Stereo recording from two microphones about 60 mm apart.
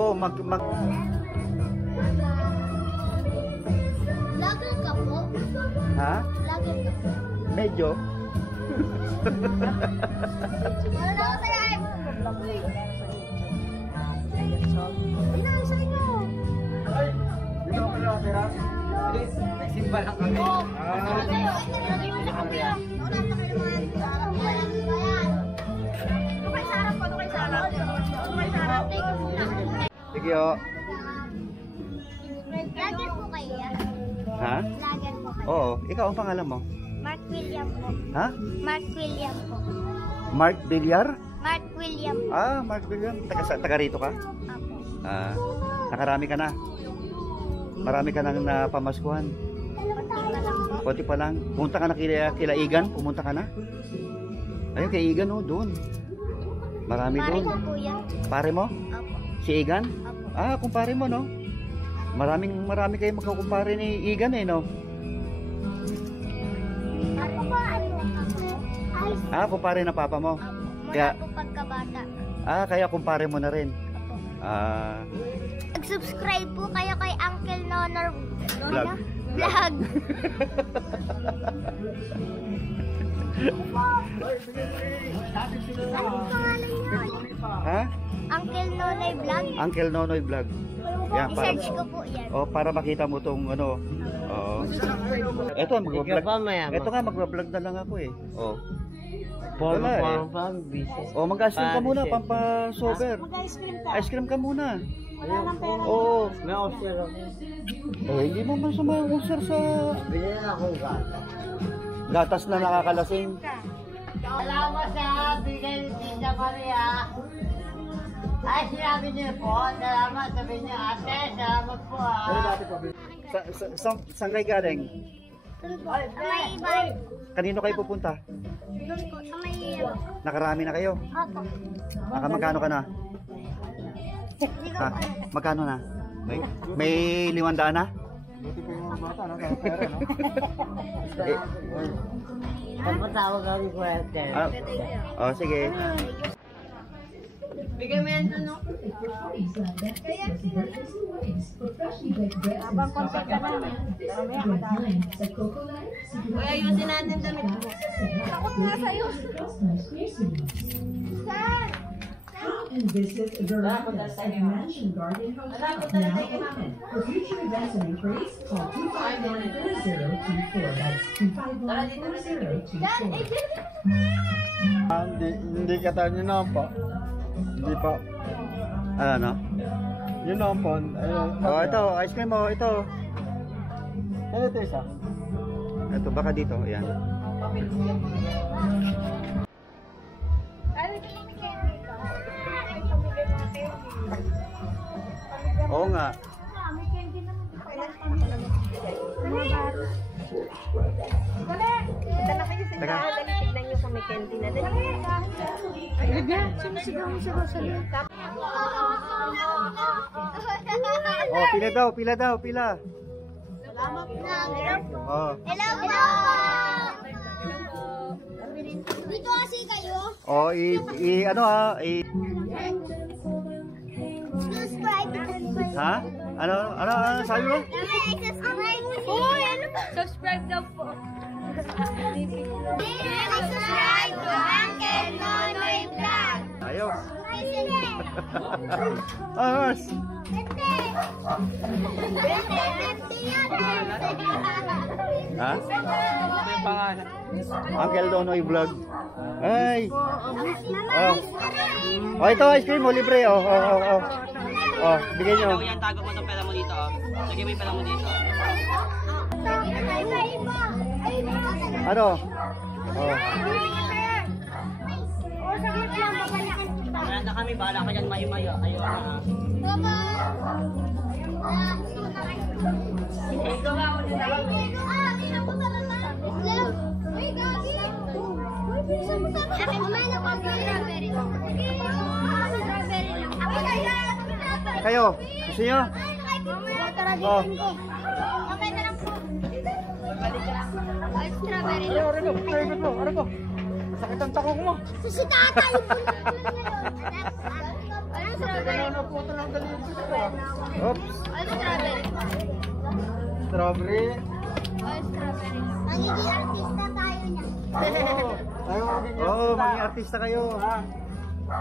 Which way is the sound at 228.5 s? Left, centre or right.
Right.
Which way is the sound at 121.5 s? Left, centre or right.
Left.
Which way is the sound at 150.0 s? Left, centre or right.
Right.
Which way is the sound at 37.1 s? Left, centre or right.
Centre.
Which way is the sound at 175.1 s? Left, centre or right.
Centre.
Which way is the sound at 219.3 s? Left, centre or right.
Left.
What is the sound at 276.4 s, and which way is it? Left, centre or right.
A child's voice, left.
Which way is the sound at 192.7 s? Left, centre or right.
Right.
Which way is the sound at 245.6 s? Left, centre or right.
Left.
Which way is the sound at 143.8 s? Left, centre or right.
Right.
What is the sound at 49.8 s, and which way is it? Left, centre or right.
Music, left.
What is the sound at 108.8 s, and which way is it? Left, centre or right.
A man's voice, centre.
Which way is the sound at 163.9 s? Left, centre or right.
Right.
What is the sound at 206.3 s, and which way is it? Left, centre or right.
A woman's voice, right.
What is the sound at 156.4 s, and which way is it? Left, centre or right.
A woman's voice, right.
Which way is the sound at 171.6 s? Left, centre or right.
Right.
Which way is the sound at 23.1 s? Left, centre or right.
Left.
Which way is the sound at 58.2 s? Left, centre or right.
Centre.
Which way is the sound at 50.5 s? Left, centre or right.
Left.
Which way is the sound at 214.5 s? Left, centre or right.
Right.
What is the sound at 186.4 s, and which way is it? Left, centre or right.
Speech, left.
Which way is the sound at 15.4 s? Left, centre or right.
Left.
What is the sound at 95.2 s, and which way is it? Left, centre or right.
Speech, left.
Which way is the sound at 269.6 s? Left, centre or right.
Left.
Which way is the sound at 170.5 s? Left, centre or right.
Right.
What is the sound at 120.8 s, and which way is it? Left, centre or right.
Music, centre.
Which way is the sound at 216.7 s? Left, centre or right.
Centre.